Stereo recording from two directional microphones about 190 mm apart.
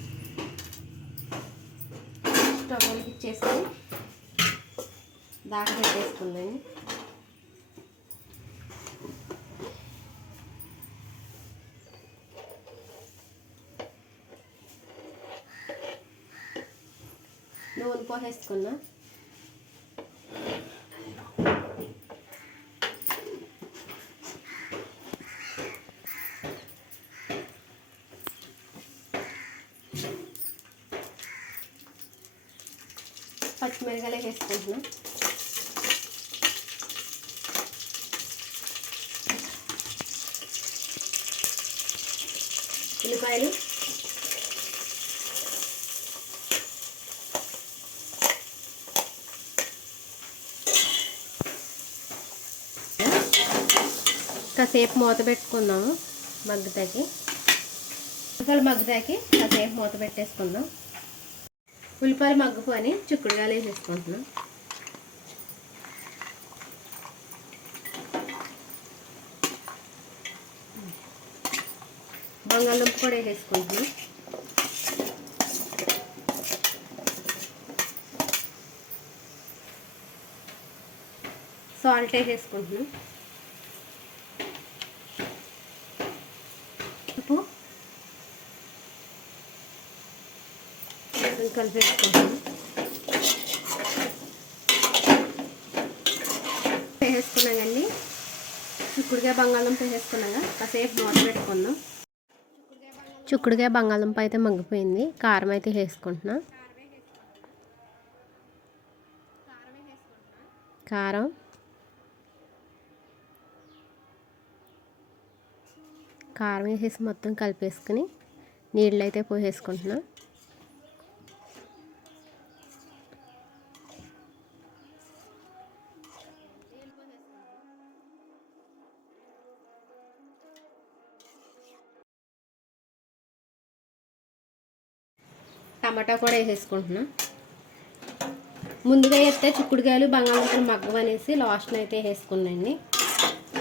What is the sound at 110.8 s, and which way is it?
Speech, centre (ahead or behind).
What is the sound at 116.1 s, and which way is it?
A woman's voice, centre (ahead or behind).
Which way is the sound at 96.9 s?
Centre (ahead or behind).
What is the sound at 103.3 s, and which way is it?
A woman's voice, centre (ahead or behind).